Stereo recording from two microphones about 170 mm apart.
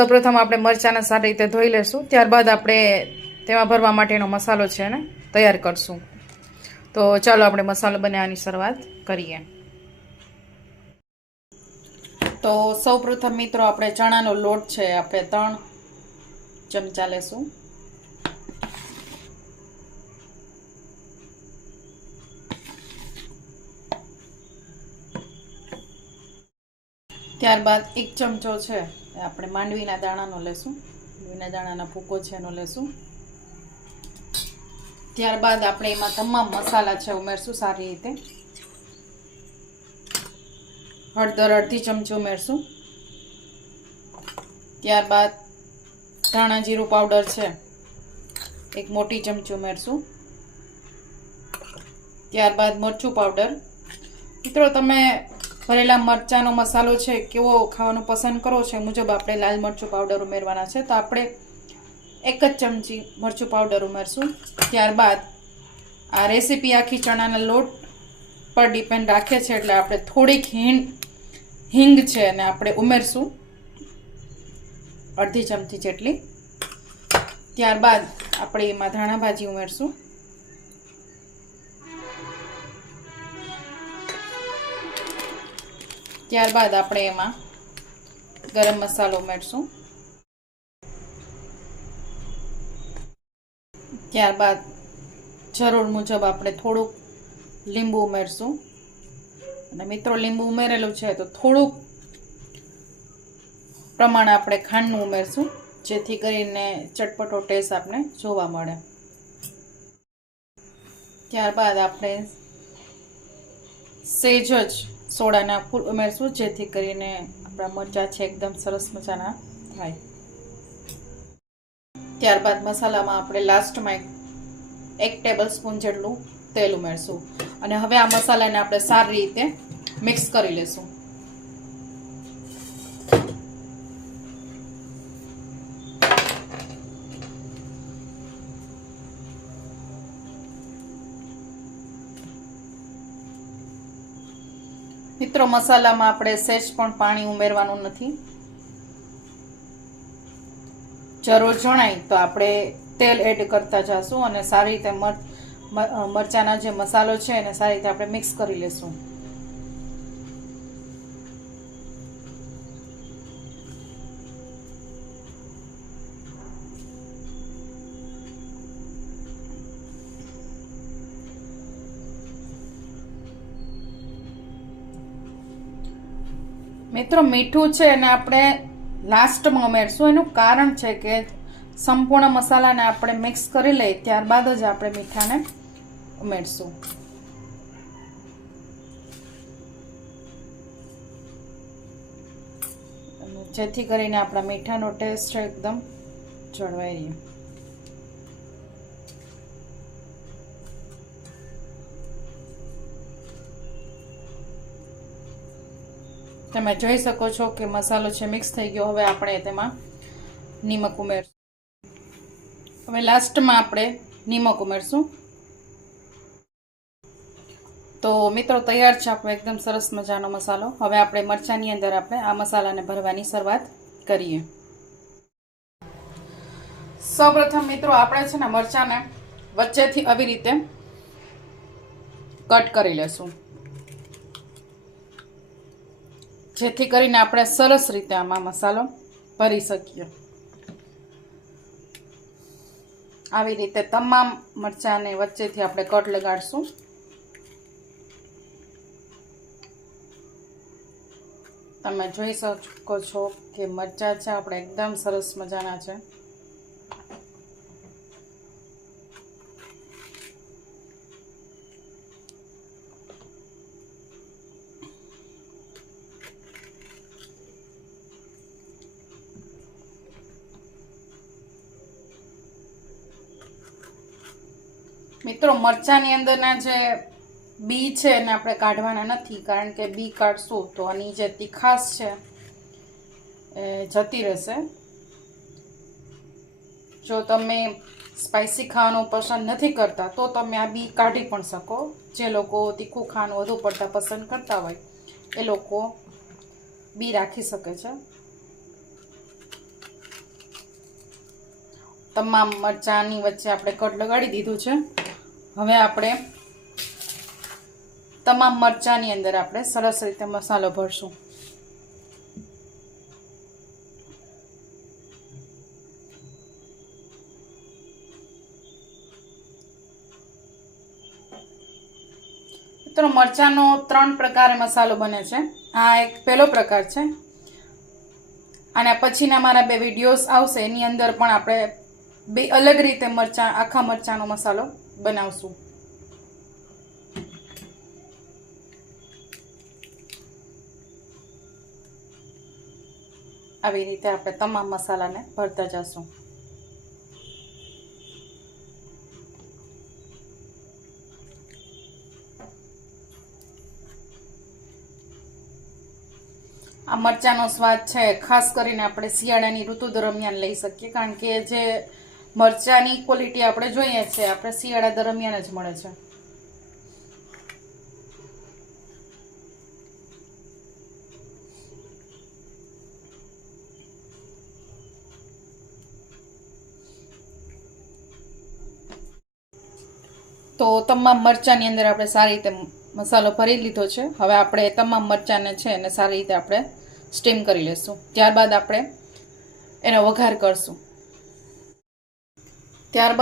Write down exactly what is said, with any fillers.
સૌપ્રથમ આપણે મરચાંને સારી રીતે ધોઈ લેશું, ત્યારબાદ આપણે તેમાં ભરવા માટેનો મસાલો છે ને તૈયાર કરશું. તો ચાલો આપણે મસાલો બનાવવાની શરૂઆત કરીએ. તો સૌપ્રથમ મિત્રો આપણે ચણાનો લોટ છે આપણે ત્રણ ચમચા લેશું. ત્યારબાદ એક ચમચો છે આપણે માંડવીના દાણાનો લેશું, માંડવીના દાણાના ભૂકો છે એનો લેશું. ત્યારબાદ આપણે એમાં તમામ મસાલા છે ઉમેરશું સારી રીતે. હળદર અડધી ચમચી ઉમેરશું. ત્યારબાદ ધાણા જીરું પાવડર છે એક મોટી ચમચી ઉમેરશું. ત્યારબાદ મરચું પાવડર. મિત્રો તમે ભરેલા મરચાંનો મસાલો છે કેવો ખાવાનું પસંદ કરો છો એ મુજબ આપણે લાલ મરચું પાવડર ઉમેરવાના છે. તો આપણે એક જ ચમચી મરચું પાવડર ઉમેરશું. ત્યારબાદ આ રેસીપી આખી ચણાના લોટ પર ડિપેન્ડ રાખે છે એટલે આપણે થોડીક હિંગ હિંગ છે અને આપણે ઉમેરશું અડધી ચમચી જેટલી. ત્યારબાદ આપણે એમાં ધાણા ભાજી ઉમેરશું. ત્યારબાદ આપણે એમાં ગરમ મસાલો ઉમેરશું. ત્યારબાદ જરૂર મુજબ આપણે થોડુંક લીંબુ ઉમેરશું. અને મિત્રો લીંબુ ઉમેરેલું છે તો થોડુંક પ્રમાણે આપણે ખાંડનું ઉમેરશું જેથી કરીને ચટપટો ટેસ્ટ આપણે જોવા મળે. ત્યારબાદ આપણે સેજ જ સોડાના ફૂલ ઉમેરશું જેથી કરીને આપણા મરચાં છે એકદમ સરસ મજાના થાય. ત્યારબાદ મસાલામાં આપણે લાસ્ટમાં એક ટેબલ સ્પૂન જેટલું તેલ ઉમેરશું અને હવે આ મસાલાને આપણે સારી રીતે મિક્સ કરી લેશું. મિત્રો મસાલામાં આપણે સહેજ પણ પાણી ઉમેરવાનું નથી. જરૂર જણાય તો આપણે તેલ એડ કરતા જશું અને સારી રીતે મરચાંના જે મસાલો છે એને સારી રીતે આપણે મિક્સ કરી લેશું. મિત્રો મીઠું છે એને આપણે લાસ્ટમાં ઉમેરશું. એનું કારણ છે કે સંપૂર્ણ મસાલાને આપણે મિક્સ કરી લઈએ ત્યારબાદ જ આપણે મીઠાને ઉમેરશું. જેથી કરીને આપણા મીઠાનો ટેસ્ટ એકદમ જળવાઈ રહે. તમે જોઈ શકો છો કે મસાલો છે મિક્સ થઈ ગયો. હવે આપણે તેમાં નિમક ઉમેરશું. હવે લાસ્ટમાં આપણે નિમક ઉમેરશું. તો મિત્રો તૈયાર છે આપણો એકદમ સરસ મજાનો મસાલો। હવે આપણે મરચાંની અંદર આપણે આ મસાલાને ભરવાની શરૂઆત કરીએ। સૌપ્રથમ મિત્રો આપણે છે ને મરચાંને વચ્ચેથી આવી રીતે કટ કરી લેશું, જેથી કરીને આપણે સરસ રીતે આમાં મસાલો ભરી શકીએ। આવી રીતે તમામ મરચાંને વચ્ચેથી આપણે કટ લગાડશું। તમે જોઈ શકો છો કે મરચાં છે આપણે એકદમ સરસ મજાના છે। મિત્રો મરચાંની અંદરના જે બી છે એને આપણે કાઢવાના નથી, કારણ કે બી કાઢશું તો આની જે તીખાશ છે એ જતી રહેશે। જો તમે સ્પાઇસી ખાવાનું પસંદ નથી કરતા તો તમે આ બી કાઢી પણ શકો। જે લોકો તીખું ખાવાનું વધુ પડતા પસંદ કરતા હોય એ લોકો બી રાખી શકે છે। તમામ મરચાંની વચ્ચે આપણે કટ લગાડી દીધું છે। હવે આપણે તમામ મરચાંની અંદર આપણે સરસ રીતે મસાલો ભરશું। મિત્રો મરચાંનો ત્રણ પ્રકારે મસાલો બને છે। આ એક પહેલો પ્રકાર છે, અને પછીના મારા બે વિડીયોઝ આવશે એની અંદર પણ આપણે બે અલગ રીતે મરચાં આખા મરચાંનો મસાલો બનાવશું। આવી રીતે આપણે તમામ મસાલાને ભરતા જશું। આ મરચાંનો સ્વાદ છે ખાસ કરીને આપણે શિયાળાની ઋતુ દરમિયાન લઈ શકીએ, કારણ કે જે મરચાંની ક્વોલિટી આપણે જોઈએ છે આપણે શિયાળા દરમિયાન જ મળે છે। તો તમામ મરચાંની અંદર આપણે સારી રીતે મસાલો ભરી લીધો છે। હવે આપણે તમામ મરચાંને છે એને સારી રીતે આપણે સ્ટીમ કરી લેશું, ત્યારબાદ આપણે એનો વઘાર કરશું। ત્યારબાદ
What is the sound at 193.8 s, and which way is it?
A woman's voice, 25° right (ahead or behind).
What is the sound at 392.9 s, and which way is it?
Speech, 20° right (ahead or behind).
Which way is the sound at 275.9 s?
25° right (ahead or behind).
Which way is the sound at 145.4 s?
30° right (ahead or behind).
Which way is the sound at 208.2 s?
35° right (ahead or behind).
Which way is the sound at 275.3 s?
20° right (ahead or behind).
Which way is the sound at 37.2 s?
25° right (ahead or behind).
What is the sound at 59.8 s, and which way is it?
Speech, 40° right (ahead or behind).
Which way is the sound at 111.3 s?
35° right (ahead or behind).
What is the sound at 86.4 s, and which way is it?
Speech, 45° right (ahead or behind).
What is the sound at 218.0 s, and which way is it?
A woman's voice, 35° right (ahead or behind).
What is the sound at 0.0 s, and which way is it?
A woman's voice, 10° left (ahead or behind).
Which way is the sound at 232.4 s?
25° right (ahead or behind).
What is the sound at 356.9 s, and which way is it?
A woman's voice, 20° right (ahead or behind).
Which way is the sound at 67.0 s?
40° right (ahead or behind).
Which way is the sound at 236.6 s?
25° right (ahead or behind).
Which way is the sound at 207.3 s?
35° right (ahead or behind).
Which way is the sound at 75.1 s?
40° right (ahead or behind).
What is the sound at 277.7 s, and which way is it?
A woman's voice, 20° right (ahead or behind).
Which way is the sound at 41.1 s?
55° right (ahead or behind).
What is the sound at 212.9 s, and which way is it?
A woman's voice, 30° right (ahead or behind).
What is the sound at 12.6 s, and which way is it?
Speech, 35° right (ahead or behind).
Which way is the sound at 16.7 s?
30° right (ahead or behind).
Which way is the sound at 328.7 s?
25° right (ahead or behind).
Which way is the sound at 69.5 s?
40° right (ahead or behind).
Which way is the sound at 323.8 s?
15° right (ahead or behind).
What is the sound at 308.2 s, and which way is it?
A woman's voice, 25° right (ahead or behind).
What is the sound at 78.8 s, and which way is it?
Speech, 40° right (ahead or behind).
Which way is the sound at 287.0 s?
20° right (ahead or behind).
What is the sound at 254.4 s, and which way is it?
A woman's voice, 20° right (ahead or behind).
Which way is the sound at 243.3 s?
20° right (ahead or behind).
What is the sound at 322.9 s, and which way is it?
A woman's voice, 20° right (ahead or behind).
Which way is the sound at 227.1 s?
20° right (ahead or behind).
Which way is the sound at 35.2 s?
50° right (ahead or behind).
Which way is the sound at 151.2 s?
30° right (ahead or behind).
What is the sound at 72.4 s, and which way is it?
Speech, 45° right (ahead or behind).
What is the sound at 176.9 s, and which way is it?
A woman's voice, 25° right (ahead or behind).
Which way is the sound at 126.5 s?
40° right (ahead or behind).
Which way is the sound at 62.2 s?
40° right (ahead or behind).